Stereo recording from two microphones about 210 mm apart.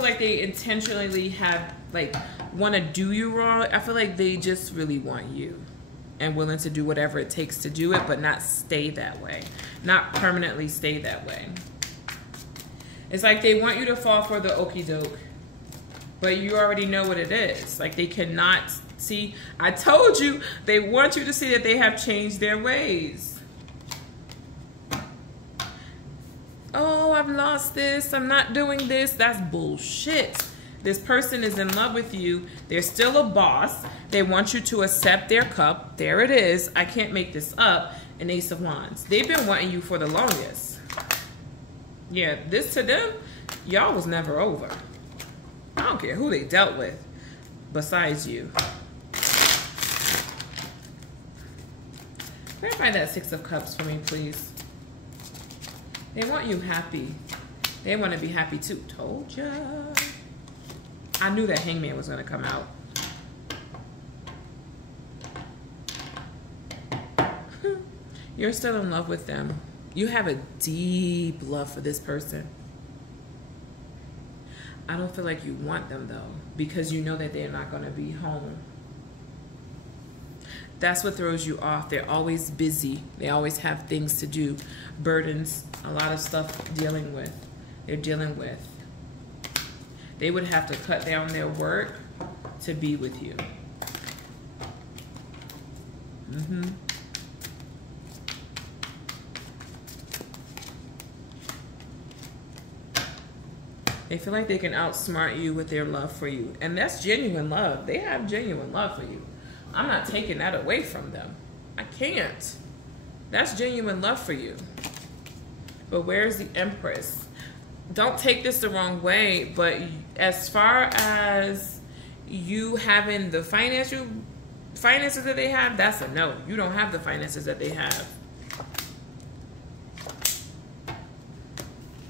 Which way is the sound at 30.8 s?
75° left (ahead or behind).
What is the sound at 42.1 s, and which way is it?
Speech, 75° left (ahead or behind).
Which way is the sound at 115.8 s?
75° left (ahead or behind).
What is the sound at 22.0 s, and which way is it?
Speech, 70° left (ahead or behind).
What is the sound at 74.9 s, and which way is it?
Speech, 70° left (ahead or behind).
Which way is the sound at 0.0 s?
70° left (ahead or behind).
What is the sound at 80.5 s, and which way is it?
Speech, 70° left (ahead or behind).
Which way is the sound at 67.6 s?
75° left (ahead or behind).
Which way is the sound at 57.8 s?
75° left (ahead or behind).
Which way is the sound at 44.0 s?
75° left (ahead or behind).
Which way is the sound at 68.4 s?
75° left (ahead or behind).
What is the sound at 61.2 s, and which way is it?
Speech, 75° left (ahead or behind).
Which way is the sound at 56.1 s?
70° left (ahead or behind).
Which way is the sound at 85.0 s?
70° left (ahead or behind).